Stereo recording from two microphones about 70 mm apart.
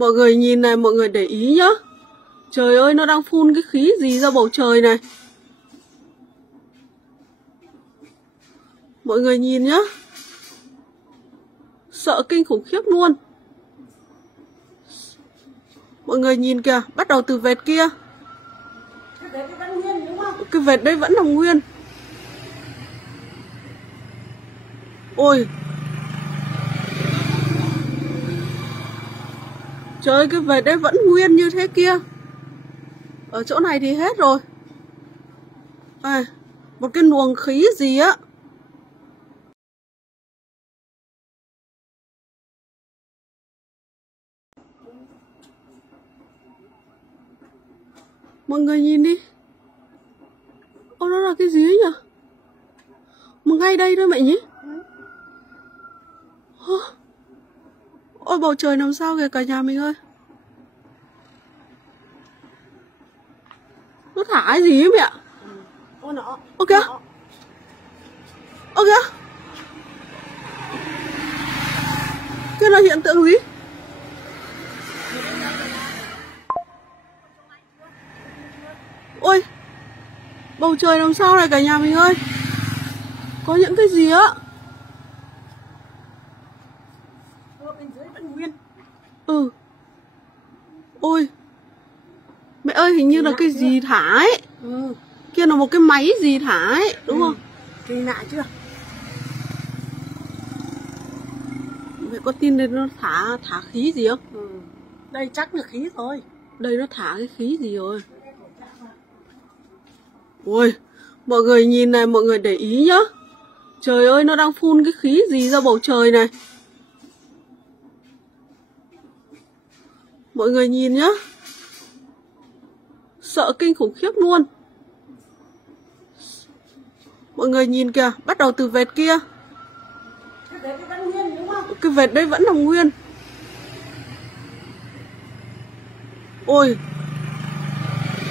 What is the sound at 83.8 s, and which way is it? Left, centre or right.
Speech, right.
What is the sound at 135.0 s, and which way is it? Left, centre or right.
Vehicle, right.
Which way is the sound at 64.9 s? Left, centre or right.
Right.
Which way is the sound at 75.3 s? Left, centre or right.
Right.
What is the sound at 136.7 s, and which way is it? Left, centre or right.
Vehicle, centre.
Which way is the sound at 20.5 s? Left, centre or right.
Right.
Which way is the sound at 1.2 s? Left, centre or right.
Right.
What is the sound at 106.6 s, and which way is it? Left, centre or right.
Speech, right.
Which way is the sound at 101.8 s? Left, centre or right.
Centre.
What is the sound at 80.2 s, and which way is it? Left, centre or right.
Vehicle, centre.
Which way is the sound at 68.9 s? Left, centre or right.
Centre.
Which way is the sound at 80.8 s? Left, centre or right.
Right.